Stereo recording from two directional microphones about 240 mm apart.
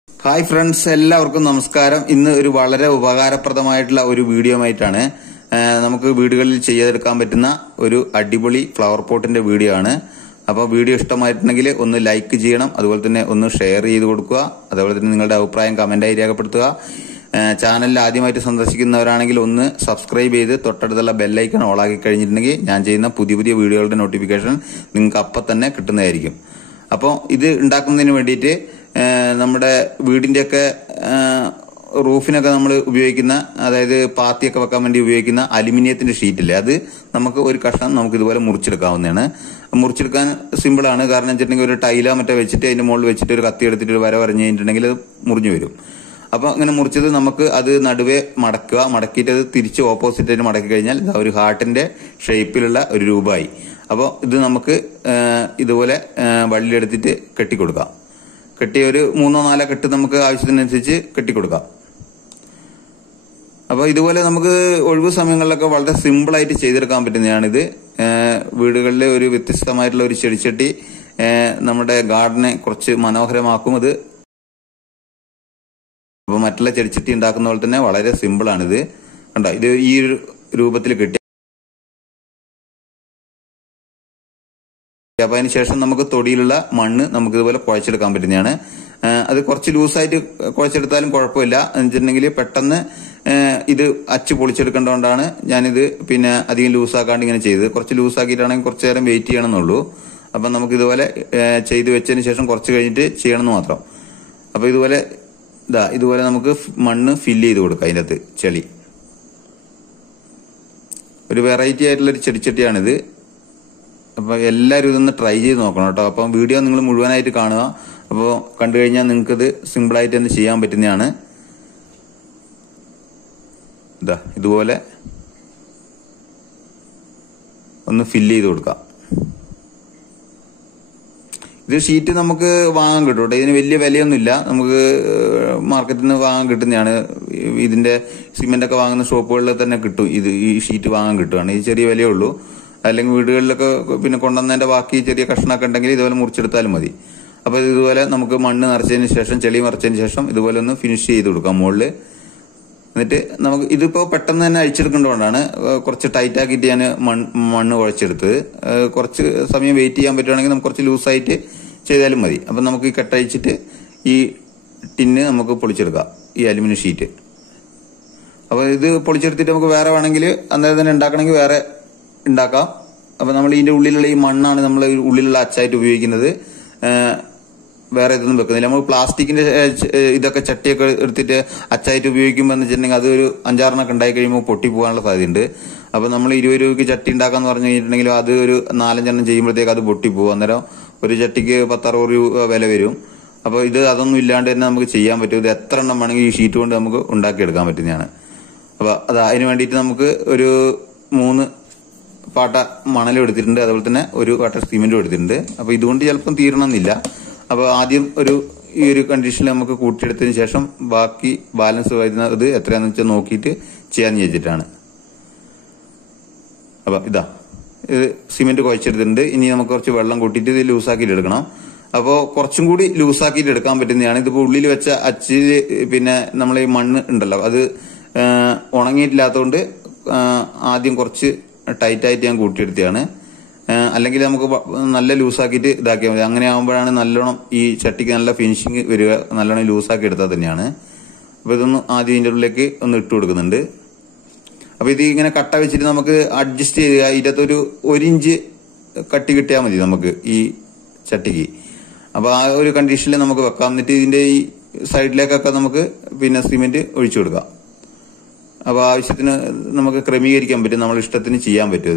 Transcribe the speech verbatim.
Hi friends, എല്ലാവർക്കും നമസ്കാരം. ഇന്ന് ഒരു വളരെ ഉപകാരപ്രദമായിട്ടുള്ള ഒരു വീഡിയോ ആയിട്ടാണ് നമുക്ക് വീടുകളിൽ ചെയ്തെടുക്കാൻ പറ്റുന്ന ഒരു അടിപൊളി ഫ്ലവർ പോട്ടിന്റെ വീഡിയോ ആണ്. അപ്പോൾ വീഡിയോ ഇഷ്ടമായിട്ടുണ്ടെങ്കിൽ ഒന്ന് ലൈക്ക് ചെയ്യണം, അതുപോലെ തന്നെ ഒന്ന് ഷെയർ ചെയ്ത് കൊടുക്കുക, അതുപോലെ തന്നെ നിങ്ങളുടെ അഭിപ്രായം കമന്റായി രേഖപ്പെടുത്തുക. ചാനലിൽ ആദ്യമായിട്ട് സന്ദർശിക്കുന്നവരാണെങ്കിൽ ഒന്ന് സബ്സ്ക്രൈബ് ചെയ്ത് തൊട്ടടുത്തുള്ള ബെല്ലൈക്കൺ ഓളാക്കി കഴിഞ്ഞിട്ടുണ്ടെങ്കിൽ ഞാൻ ചെയ്യുന്ന പുതിയ പുതിയ വീഡിയോകളുടെ നോട്ടിഫിക്കേഷൻ നിങ്ങൾക്ക് അപ്പം തന്നെ കിട്ടുന്നതായിരിക്കും. അപ്പോൾ ഇത് ഉണ്ടാക്കുന്നതിന് വേണ്ടിയിട്ട് നമ്മുടെ വീടിന്റെയൊക്കെ റൂഫിനൊക്കെ നമ്മൾ ഉപയോഗിക്കുന്ന, അതായത് പാത്തിയൊക്കെ വെക്കാൻ വേണ്ടി ഉപയോഗിക്കുന്ന അലുമിനിയത്തിന്റെ ഷീറ്റില്ലേ, അത് നമുക്ക് ഒരു കഷ്ണം നമുക്ക് ഇതുപോലെ മുറിച്ചെടുക്കാവുന്നതാണ്. മുറിച്ചെടുക്കാൻ സിമ്പിൾ ആണ്. കാരണം വെച്ചിട്ടുണ്ടെങ്കിൽ ഒരു ടൈലോ മറ്റോ വെച്ചിട്ട് അതിന്റെ മുകളിൽ വെച്ചിട്ട് ഒരു കത്തി എടുത്തിട്ട് ഒരു വര വരഞ്ഞു കഴിഞ്ഞിട്ടുണ്ടെങ്കിൽ അത് മുറിഞ്ഞു വരും. അപ്പൊ അങ്ങനെ മുറിച്ചത് നമുക്ക് അത് നടുവേ മടക്കുക, മടക്കിയിട്ട് അത് തിരിച്ച് ഓപ്പോസിറ്റ് ആയിട്ട് മടക്കി കഴിഞ്ഞാൽ ഒരു ഹാർട്ടിന്റെ ഷേപ്പിലുള്ള ഒരു രൂപമായി. അപ്പോൾ ഇത് നമുക്ക് ഇതുപോലെ വള്ളിയെടുത്തിട്ട് കെട്ടിക്കൊടുക്കാം. കെട്ടിയ ഒരു മൂന്നോ നാലോ കെട്ട് നമുക്ക് ആവശ്യത്തിനനുസരിച്ച് കെട്ടിക്കൊടുക്കാം. അപ്പൊ ഇതുപോലെ നമുക്ക് ഒഴിവ് സമയങ്ങളിലൊക്കെ വളരെ സിമ്പിൾ ആയിട്ട് ചെയ്തെടുക്കാൻ പറ്റുന്നതാണിത്. വീടുകളിലെ ഒരു വ്യത്യസ്തമായിട്ടുള്ള ഒരു ചെടിച്ചട്ടി നമ്മുടെ ഗാർഡനെ കുറച്ച് മനോഹരമാക്കും ഇത്. അപ്പൊ മറ്റുള്ള ചെടിച്ചട്ടി ഉണ്ടാക്കുന്ന പോലെ തന്നെ വളരെ സിമ്പിൾ ആണിത്. കണ്ടോ, ഇത് ഈ ഒരു രൂപത്തിൽ കിട്ടി. അപ്പൊ അതിന് ശേഷം നമുക്ക് തൊടിയിലുള്ള മണ്ണ് നമുക്ക് ഇതുപോലെ കുഴച്ചെടുക്കാൻ പറ്റുന്നതാണ്. അത് കുറച്ച് ലൂസായിട്ട് കുഴച്ചെടുത്താലും കുഴപ്പമില്ല. എന്ന് വെച്ചിട്ടുണ്ടെങ്കിൽ പെട്ടെന്ന് ഇത് അച്ച് പൊളിച്ചെടുക്കേണ്ടതുകൊണ്ടാണ് ഞാനിത് പിന്നെ അധികം ലൂസാക്കാണ്ട് ഇങ്ങനെ ചെയ്തത്. കുറച്ച് ലൂസാക്കിയിട്ടാണെങ്കിൽ കുറച്ചു നേരം വെയിറ്റ് ചെയ്യണമെന്നുള്ളൂ. അപ്പൊ നമുക്ക് ഇതുപോലെ ചെയ്ത് വെച്ചതിന് ശേഷം കുറച്ച് കഴിഞ്ഞിട്ട് ചെയ്യണമെന്ന് മാത്രം. അപ്പൊ ഇതുപോലെ ഇതാ ഇതുപോലെ നമുക്ക് മണ്ണ് ഫില്ല് ചെയ്ത് കൊടുക്കാം. അതിൻ്റെ അകത്ത് ചെളി ഒരു വെറൈറ്റി ആയിട്ടുള്ള ഒരു ചെടിച്ചട്ടിയാണിത്. അപ്പൊ എല്ലാവരും ഇതൊന്ന് ട്രൈ ചെയ്ത് നോക്കണം കേട്ടോ. അപ്പം വീഡിയോ നിങ്ങൾ മുഴുവനായിട്ട് കാണുക. അപ്പോൾ കണ്ടു കഴിഞ്ഞാൽ നിങ്ങൾക്ക് ഇത് സിമ്പിളായിട്ട് തന്നെ ചെയ്യാൻ പറ്റുന്നതാണ്. ഇതാ ഇതുപോലെ ഒന്ന് ഫില്ല് ചെയ്ത് കൊടുക്കാം. ഇത് ഷീറ്റ് നമുക്ക് വാങ്ങാൻ കിട്ടും കേട്ടോ. ഇതിന് വലിയ വിലയൊന്നുമില്ല, നമുക്ക് മാർക്കറ്റിൽ നിന്ന് വാങ്ങാൻ കിട്ടുന്നതാണ്. ഇതിന്റെ സിമെന്റ് ഒക്കെ വാങ്ങുന്ന ഷോപ്പുകളിൽ തന്നെ കിട്ടും. ഇത് ഈ ഷീറ്റ് വാങ്ങാൻ കിട്ടുകയാണ്. ഇത് ചെറിയ വിലയേ ഉള്ളൂ. അല്ലെങ്കിൽ വീടുകളിലൊക്കെ പിന്നെ കൊണ്ടുവന്നതിന്റെ ബാക്കി ചെറിയ കഷ്ണമൊക്കെ ഉണ്ടെങ്കിൽ ഇതുപോലെ മുറിച്ചെടുത്താലും മതി. അപ്പൊ ഇതുപോലെ നമുക്ക് മണ്ണ് നിറച്ചതിന് ശേഷം ചെളി നിറച്ചതിന് ശേഷം ഇതുപോലെ ഒന്ന് ഫിനിഷ് ചെയ്ത് കൊടുക്കാം മുകളിൽ. എന്നിട്ട് നമുക്ക് ഇതിപ്പോ പെട്ടെന്ന് തന്നെ അഴിച്ചെടുക്കേണ്ടതുകൊണ്ടാണ് കുറച്ച് ടൈറ്റ് ആക്കിയിട്ട് ഞാൻ മണ്ണ് കുഴച്ചെടുത്തത്. കുറച്ച് സമയം വെയിറ്റ് ചെയ്യാൻ പറ്റുവാണെങ്കിൽ നമുക്ക് കുറച്ച് ലൂസായിട്ട് ചെയ്താലും മതി. അപ്പൊ നമുക്ക് ഈ കെട്ടഴിച്ചിട്ട് ഈ ടിന്ന് നമുക്ക് പൊളിച്ചെടുക്കാം, ഈ അലുമിനിയം ഷീറ്റ്. അപ്പൊ ഇത് പൊളിച്ചെടുത്തിട്ട് നമുക്ക് വേറെ വേണമെങ്കിൽ അന്നേരം തന്നെ ഉണ്ടാക്കണമെങ്കിൽ വേറെ ഉണ്ടാക്കാം. അപ്പൊ നമ്മൾ ഇതിന്റെ ഉള്ളിലുള്ള ഈ മണ്ണാണ് നമ്മൾ ഉള്ളിലുള്ള അച്ചായിട്ട് ഉപയോഗിക്കുന്നത്. വേറെ ഇതൊന്നും വെക്കുന്നില്ല. നമ്മൾ പ്ലാസ്റ്റിക്കിന്റെ ഇതൊക്കെ ചട്ടിയൊക്കെ എടുത്തിട്ട് അച്ചായിട്ട് ഉപയോഗിക്കുമ്പോൾ എന്ന് വെച്ചിട്ടുണ്ടെങ്കിൽ അതൊരു അഞ്ചാറെണ്ണൊക്കെ ഉണ്ടായി കഴിയുമ്പോൾ പൊട്ടി പോകാനുള്ള സാധ്യതയുണ്ട്. അപ്പൊ നമ്മൾ ഇരുപത് രൂപയ്ക്ക് ചട്ടി ഉണ്ടാക്കാന്ന് പറഞ്ഞു കഴിഞ്ഞിട്ടുണ്ടെങ്കിൽ അത് ഒരു നാലഞ്ചെണ്ണം ചെയ്യുമ്പോഴത്തേക്ക് അത് പൊട്ടിപ്പോകും. അന്നേരം ഒരു ചട്ടിക്ക് പത്തറുപത് രൂപ വില വരും. അപ്പൊ ഇത് അതൊന്നും ഇല്ലാണ്ട് തന്നെ നമുക്ക് ചെയ്യാൻ പറ്റും. ഇത് എത്ര എണ്ണം വേണമെങ്കിൽ ഈ ഷീറ്റ് കൊണ്ട് നമുക്ക് ഉണ്ടാക്കിയെടുക്കാൻ പറ്റുന്നതാണ്. അപ്പൊ അത് അതിന് വേണ്ടിയിട്ട് നമുക്ക് ഒരു മൂന്ന് പാട്ട മണലും എടുത്തിട്ടുണ്ട്, അതുപോലെ തന്നെ ഒരു പാട്ട സിമെന്റും എടുത്തിട്ടുണ്ട്. അപ്പൊ ഇതുകൊണ്ട് ചിലപ്പം തീരണമെന്നില്ല. അപ്പൊ ആദ്യം ഒരു ഈ ഒരു കണ്ടീഷനിൽ നമുക്ക് കൂട്ടിയെടുത്തതിന് ശേഷം ബാക്കി ബാലൻസ് വരുന്നത് എത്രയാന്ന് വെച്ചാൽ നോക്കിയിട്ട് ചെയ്യാന്ന് വെച്ചിട്ടാണ്. അപ്പൊ ഇതാ ഇത് സിമെന്റ് കുഴച്ചെടുത്തിട്ടുണ്ട്. ഇനി നമുക്ക് കുറച്ച് വെള്ളം കൂട്ടിയിട്ട് ഇത് ലൂസാക്കിയിട്ട് എടുക്കണം. അപ്പോൾ കുറച്ചും കൂടി ലൂസാക്കിയിട്ട് എടുക്കാൻ പറ്റുന്നതാണ്. ഇതിപ്പോ ഉള്ളിൽ വെച്ച അച്ചില് പിന്നെ നമ്മൾ ഈ മണ്ണ് ഉണ്ടല്ലോ അത് ഉണങ്ങിയിട്ടില്ലാത്തതുകൊണ്ട് ആദ്യം കുറച്ച് ടൈറ്റായിട്ട് ഞാൻ കൂട്ടിയെടുത്തതാണ്. അല്ലെങ്കിൽ നമുക്ക് നല്ല ലൂസാക്കിയിട്ട് ഇതാക്കിയാൽ മതി. അങ്ങനെ ആകുമ്പോഴാണ് നല്ലോണം ഈ ചട്ടിക്ക് നല്ല ഫിനിഷിങ് വരിക. നല്ലോണം ലൂസാക്കി എടുത്താൽ തന്നെയാണ്. അപ്പൊ ഇതൊന്ന് ആദ്യം ഇതിന്റെ ഉള്ളിലേക്ക് ഒന്ന് ഇട്ട് കൊടുക്കുന്നുണ്ട്. അപ്പൊ ഇത് ഇങ്ങനെ കട്ട വെച്ചിട്ട് നമുക്ക് അഡ്ജസ്റ്റ് ചെയ്യുക. ഇതിനകത്തൊരു ഒരു ഇഞ്ച് കട്ടി കിട്ടിയാൽ മതി നമുക്ക് ഈ ചട്ടിക്ക്. അപ്പൊ ആ ഒരു കണ്ടീഷനിൽ നമുക്ക് വെക്കാം. എന്നിട്ട് ഇതിന്റെ ഈ സൈഡിലേക്കൊക്കെ നമുക്ക് പിന്നെ സിമെന്റ് ഒഴിച്ചു കൊടുക്കാം. അപ്പൊ ആവശ്യത്തിന് നമുക്ക് ക്രമീകരിക്കാൻ പറ്റും, നമ്മൾ ഇഷ്ടത്തിന് ചെയ്യാൻ പറ്റും.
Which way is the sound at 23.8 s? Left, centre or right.
Left.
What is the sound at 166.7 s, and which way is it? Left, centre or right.
A man's voice, left.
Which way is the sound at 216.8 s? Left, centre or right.
Left.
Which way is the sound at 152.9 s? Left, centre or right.
Left.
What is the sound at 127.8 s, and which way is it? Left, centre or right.
Speech, left.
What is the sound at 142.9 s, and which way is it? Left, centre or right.
Speech, left.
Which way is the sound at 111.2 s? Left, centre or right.
Left.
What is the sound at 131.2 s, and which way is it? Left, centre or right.
Speech, left.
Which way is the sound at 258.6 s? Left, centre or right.
Left.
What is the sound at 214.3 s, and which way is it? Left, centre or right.
A man's voice, left.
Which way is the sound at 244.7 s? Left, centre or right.
Left.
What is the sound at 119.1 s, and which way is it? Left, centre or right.
Speech, left.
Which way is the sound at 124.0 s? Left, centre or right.
Left.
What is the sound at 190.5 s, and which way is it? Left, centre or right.
A man's voice, left.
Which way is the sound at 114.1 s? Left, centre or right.
Left.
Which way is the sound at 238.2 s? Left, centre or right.
Left.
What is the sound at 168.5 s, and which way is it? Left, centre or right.
A man's voice, left.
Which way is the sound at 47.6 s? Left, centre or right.
Left.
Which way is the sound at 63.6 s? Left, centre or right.
Left.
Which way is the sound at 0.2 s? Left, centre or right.
Left.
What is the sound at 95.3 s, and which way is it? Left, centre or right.
A man's voice, left.